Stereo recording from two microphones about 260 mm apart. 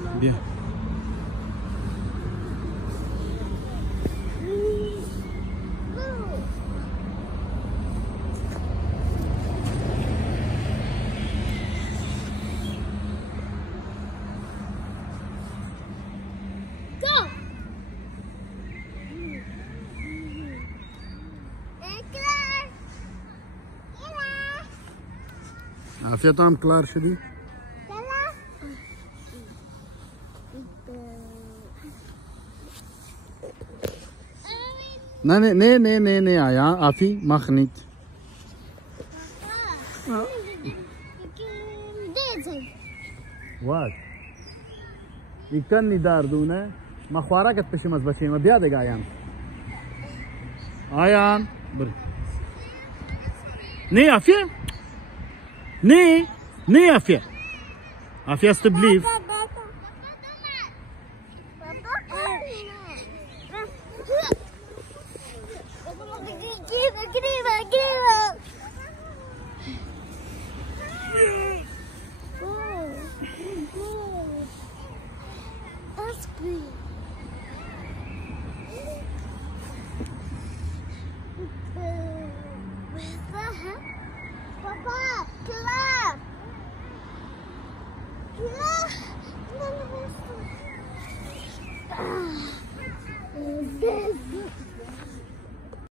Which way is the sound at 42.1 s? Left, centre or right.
Centre.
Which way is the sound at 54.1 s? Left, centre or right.
Centre.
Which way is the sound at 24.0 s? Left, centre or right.
Centre.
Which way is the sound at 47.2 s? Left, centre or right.
Centre.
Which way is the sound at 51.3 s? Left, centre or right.
Right.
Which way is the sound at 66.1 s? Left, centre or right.
Centre.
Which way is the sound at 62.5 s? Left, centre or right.
Right.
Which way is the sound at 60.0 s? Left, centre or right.
Right.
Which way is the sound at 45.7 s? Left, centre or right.
Centre.